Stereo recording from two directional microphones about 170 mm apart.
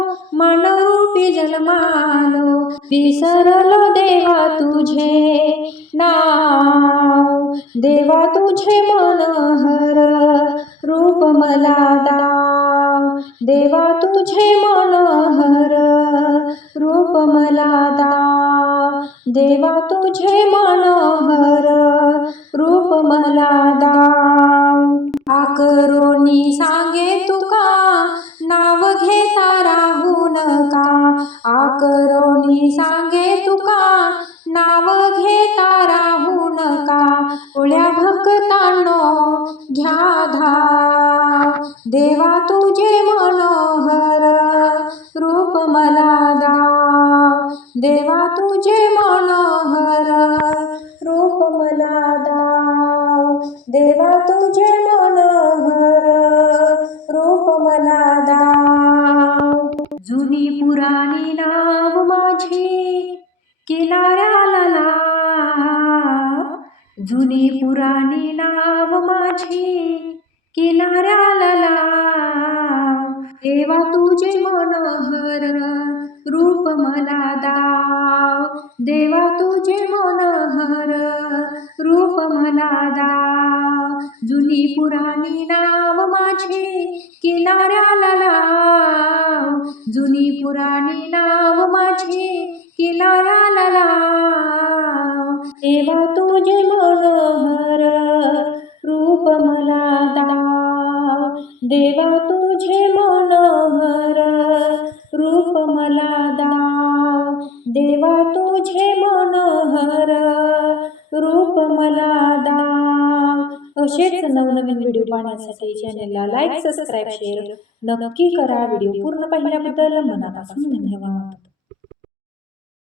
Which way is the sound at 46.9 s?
25° left (ahead or behind).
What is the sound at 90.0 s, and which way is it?
Music, 45° left (ahead or behind).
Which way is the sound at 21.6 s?
35° left (ahead or behind).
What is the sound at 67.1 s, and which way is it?
Music, 40° left (ahead or behind).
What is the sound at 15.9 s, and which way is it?
Humming, 40° left (ahead or behind).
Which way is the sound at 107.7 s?
45° left (ahead or behind).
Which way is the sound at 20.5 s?
50° left (ahead or behind).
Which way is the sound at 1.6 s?
35° left (ahead or behind).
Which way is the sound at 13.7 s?
40° left (ahead or behind).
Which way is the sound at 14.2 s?
45° left (ahead or behind).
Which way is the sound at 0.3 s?
35° left (ahead or behind).